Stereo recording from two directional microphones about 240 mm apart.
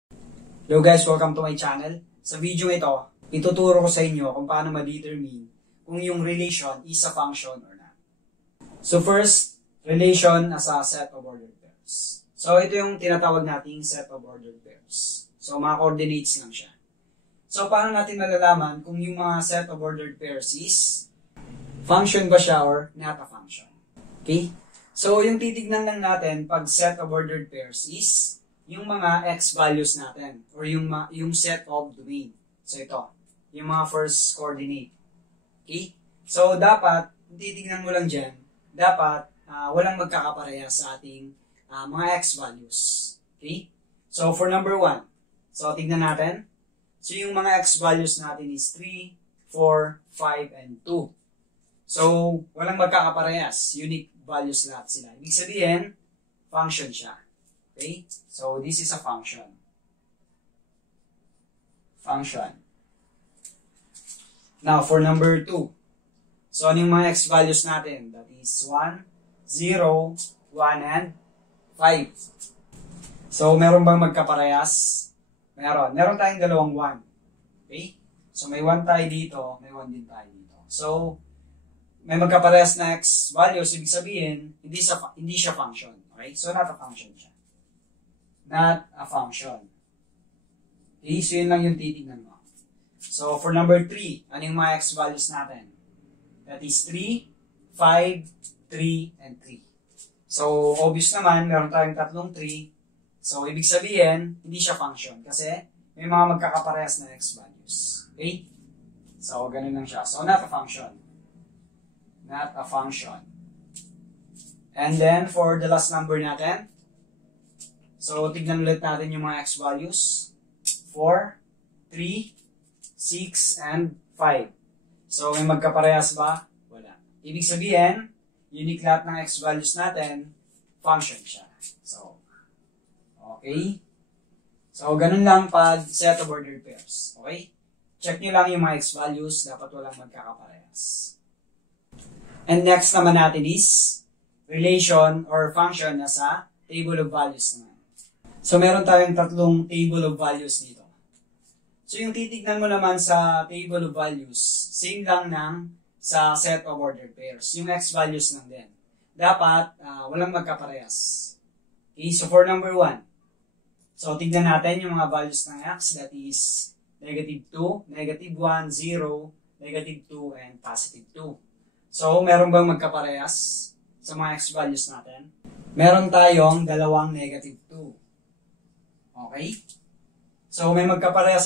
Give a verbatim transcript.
Hello guys, welcome to my channel. Sa video ito, ituturo ko sa inyo kung paano ma-determine kung yung relation is a function or not. So first, relation as a set of ordered pairs. So ito yung tinatawag nating set of ordered pairs. So mga coordinates lang siya. So paano natin malalaman kung yung mga set of ordered pairs is function ba siya or not a function? Okay? So yung titignan lang natin pag set of ordered pairs is yung mga x values natin or yung, yung set of domain. So ito, yung mga first coordinate. Okay? So dapat, titignan mo lang dyan, dapat uh, walang magkakapareha sa ating uh, mga x values. Okay? So for number one, so tignan natin. So yung mga x values natin is three, four, five, and two. So walang magkakaparehas. Unique values lahat sila. Ibig sabihin, function siya. Okay? So this is a function. Function. Now for number two. So ano yung mga x values natin? That is one, zero, one, and five. So meron bang magkaparehas? Meron. Meron tayong dalawang one. Okay? So may one tayo dito, may one din tayo dito. So may magkaparehas na x values, ibig sabihin, hindi, sa, hindi siya function. Okay? So not a function siya. Not a function. Okay? So yun lang yung titignan mo. So for number three, ano yung mga x values natin? That is three, five, three, and three. So obvious naman, meron tayong tatlong three. So ibig sabihin, hindi siya function kasi may mga magkakaparehas na x values. Okay? So ganun lang siya. So not a function. Not a function. And then for the last number natin, so tignan ulit natin yung mga x values. four, three, six, and five. So may magkaparehas ba? Wala. Ibig sabihin, unique lahat ng x values natin, function siya. So, okay? So ganun lang pag set of ordered pairs. Okay? Check nyo lang yung mga x values, dapat walang magkakaparehas. And next naman natin is relation or function na sa table of values naman. So meron tayong tatlong table of values dito. So yung titignan mo naman sa table of values, same lang ng sa set of ordered pairs. Yung x values lang din. Dapat uh, walang magkaparehas. Okay, so for number one. So tignan natin yung mga values ng x, that is negative two, negative one, zero, negative two, and positive two. So, meron bang magkaparehas sa mga x values natin? Meron tayong dalawang negative two. Okay? So, may magkaparehas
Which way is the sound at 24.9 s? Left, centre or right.
Right.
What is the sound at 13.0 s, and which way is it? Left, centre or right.
A man's voice, right.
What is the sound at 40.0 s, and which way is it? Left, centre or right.
Speech, right.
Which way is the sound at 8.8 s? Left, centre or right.
Right.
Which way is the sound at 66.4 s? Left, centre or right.
Right.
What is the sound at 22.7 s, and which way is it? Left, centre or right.
Speech, right.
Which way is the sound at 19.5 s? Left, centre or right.
Right.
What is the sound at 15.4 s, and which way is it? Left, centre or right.
A man's voice, right.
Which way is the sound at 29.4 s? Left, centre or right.
Right.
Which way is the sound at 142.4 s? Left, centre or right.
Right.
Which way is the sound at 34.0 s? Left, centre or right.
Centre.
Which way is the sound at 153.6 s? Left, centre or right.
Right.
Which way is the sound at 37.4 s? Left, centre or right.
Right.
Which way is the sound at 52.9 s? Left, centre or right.
Right.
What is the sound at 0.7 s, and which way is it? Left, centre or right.
A man's voice, centre.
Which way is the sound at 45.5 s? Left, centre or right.
Right.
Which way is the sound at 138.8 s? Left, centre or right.
Right.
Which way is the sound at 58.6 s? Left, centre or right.
Centre.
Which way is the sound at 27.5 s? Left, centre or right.
Right.